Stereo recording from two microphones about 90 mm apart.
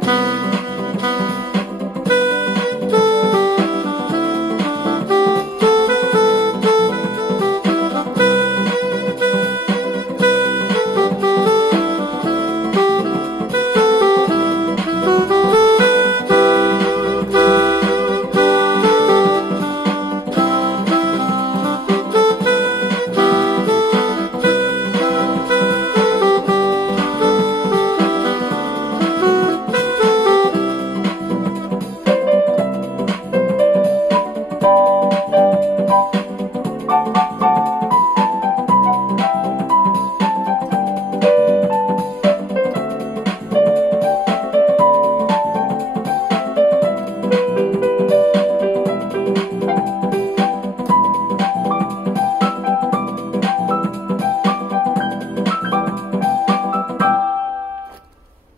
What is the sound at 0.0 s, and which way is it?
Music, 50° right (ahead or behind).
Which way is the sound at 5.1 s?
50° right (ahead or behind).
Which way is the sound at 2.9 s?
50° right (ahead or behind).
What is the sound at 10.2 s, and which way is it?
Music, 50° right (ahead or behind).